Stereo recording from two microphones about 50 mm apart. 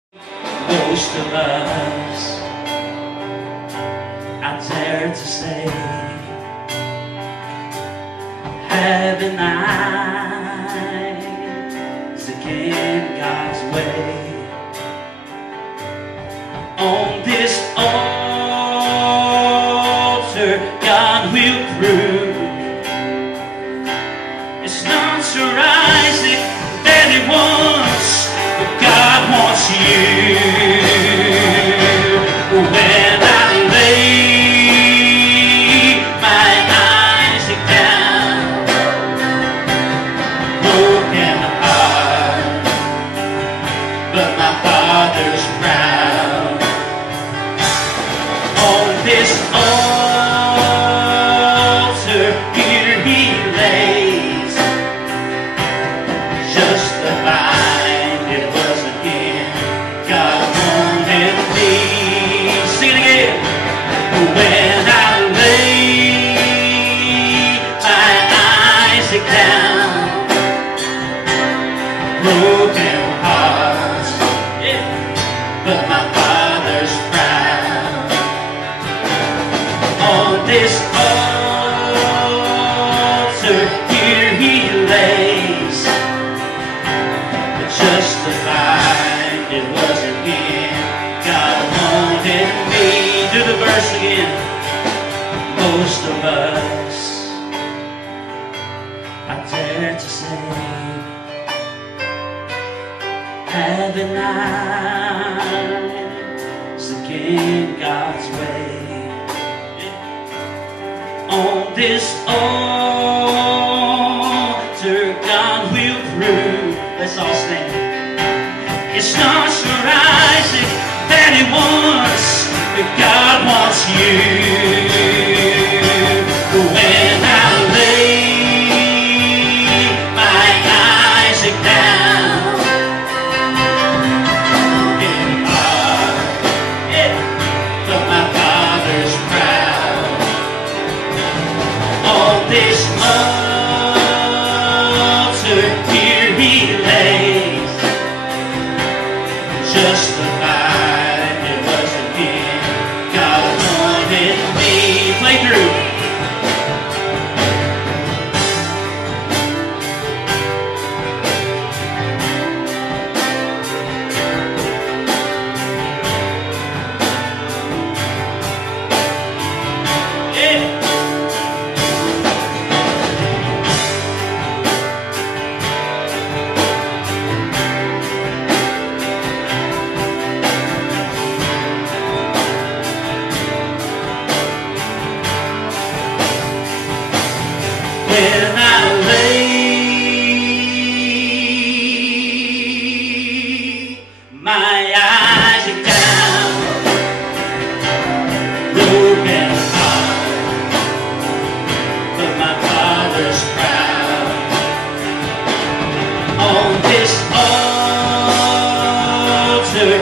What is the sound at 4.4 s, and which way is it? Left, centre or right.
Music, centre.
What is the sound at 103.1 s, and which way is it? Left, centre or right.
Music, centre.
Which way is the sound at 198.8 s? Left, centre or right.
Centre.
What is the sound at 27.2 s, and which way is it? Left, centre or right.
Music, centre.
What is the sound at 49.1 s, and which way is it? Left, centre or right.
Music, centre.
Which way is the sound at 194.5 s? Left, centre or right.
Centre.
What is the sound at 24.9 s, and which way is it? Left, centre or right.
Music, centre.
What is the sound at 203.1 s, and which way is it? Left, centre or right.
Music, centre.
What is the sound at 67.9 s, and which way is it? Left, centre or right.
Music, centre.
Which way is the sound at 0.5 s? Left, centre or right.
Centre.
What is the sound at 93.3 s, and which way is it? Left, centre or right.
Music, centre.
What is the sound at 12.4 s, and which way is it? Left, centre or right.
Music, centre.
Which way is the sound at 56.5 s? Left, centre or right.
Right.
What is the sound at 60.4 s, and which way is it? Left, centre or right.
Music, centre.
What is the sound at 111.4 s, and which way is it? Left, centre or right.
Music, centre.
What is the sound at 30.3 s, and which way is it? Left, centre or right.
Music, centre.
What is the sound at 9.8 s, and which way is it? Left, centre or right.
Music, centre.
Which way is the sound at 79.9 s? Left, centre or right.
Centre.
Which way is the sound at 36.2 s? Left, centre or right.
Centre.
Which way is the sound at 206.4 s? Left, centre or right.
Centre.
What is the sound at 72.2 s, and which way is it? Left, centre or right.
Music, centre.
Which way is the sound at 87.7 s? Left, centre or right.
Centre.